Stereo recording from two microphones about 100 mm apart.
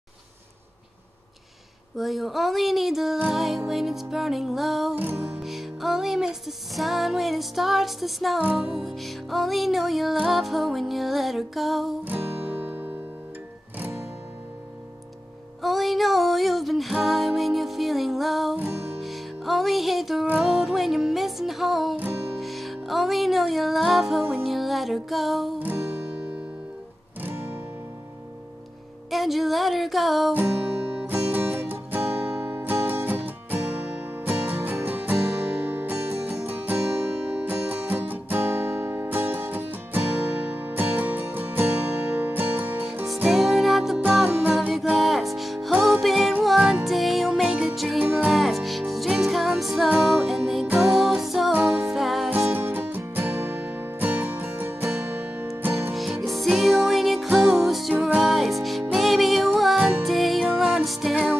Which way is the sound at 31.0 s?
20° right (ahead or behind).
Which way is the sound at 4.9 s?
20° right (ahead or behind).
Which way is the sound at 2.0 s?
Centre (ahead or behind).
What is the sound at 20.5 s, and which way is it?
Music, 5° right (ahead or behind).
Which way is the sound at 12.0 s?
20° right (ahead or behind).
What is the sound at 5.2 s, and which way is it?
Music, centre (ahead or behind).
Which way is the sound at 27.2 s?
20° right (ahead or behind).